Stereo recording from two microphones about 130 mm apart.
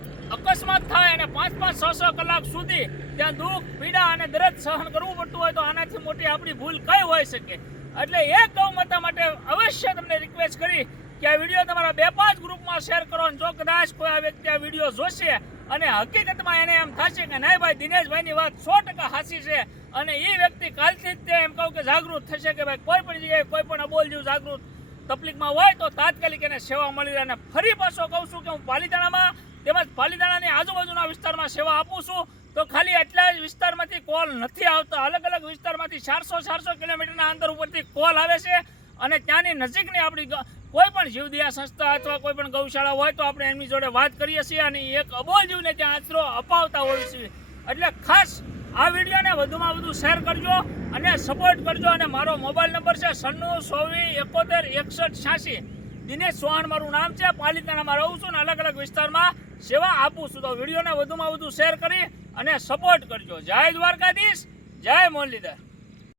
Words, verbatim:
અકસ્માત થાય અને પાંચ પાંચ છ છ કલાક સુધી ત્યાં દુઃખ પીડા અને દર્દ સહન કરવું પડતું હોય તો આનાથી મોટી આપણી ભૂલ કઈ હોઈ શકે. એટલે એક ગૌ માતા માટે અવશ્ય તમને રિક્વેસ્ટ કરી કે આ વિડીયો તમારા બે પાંચ ગ્રુપમાં શેર કરો. અને જો કદાચ કોઈ આ વ્યક્તિ આ વિડીયો જોશે અને હકીકતમાં એને એમ થશે કે નહીં ભાઈ દિનેશભાઈની વાત સો ટકા સાચી છે અને એ વ્યક્તિ કાલથી જ એમ કહું કે જાગૃત થશે કે ભાઈ કોઈ પણ જગ્યાએ કોઈ પણ અબોલ જેવું જાગૃત તકલીફમાં હોય તો તાત્કાલિક એને સેવા મળી રહે. અને ફરી પાછો કહું છું કે હું પાલીતાણામાં તેમજ પાલીતાણાની આજુબાજુના વિસ્તારમાં સેવા આપું છું તો ખાલી એટલા જ વિસ્તારમાંથી કોલ નથી આવતા. અલગ અલગ વિસ્તારમાંથી ચારસો ચારસો કિલોમીટરના અંતર ઉપરથી કોલ આવે છે અને ત્યાંની નજીકની આપણી કોઈ પણ જીવદયા સંસ્થા અથવા કોઈ પણ ગૌશાળા હોય તો આપણે એમની જોડે વાત કરીએ છીએ અને એક અબોલ જીવને ત્યાં આશરો અપાવતા હોઈએ છીએ. એટલે ખાસ આ વિડીયોને વધુમાં વધુ શેર કરજો અને સપોર્ટ કરજો. અને મારો મોબાઈલ નંબર છે સન્નું ચોવીસ એકોતેર એકસઠ છ્યાસી. દિનેશ ચૌહાણ મારું નામ છે. પાલીતાણામાં રહું છું અને અલગ અલગ વિસ્તારમાં સેવા આપું છું. તો વિડીયોને વધુમાં વધુ શેર કરી અને સપોર્ટ કરજો. જય દ્વારકાધીશ, જય મુરલીધર.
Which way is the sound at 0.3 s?
35° left (ahead or behind).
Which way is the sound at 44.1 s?
25° left (ahead or behind).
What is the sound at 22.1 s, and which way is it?
Speech, 30° left (ahead or behind).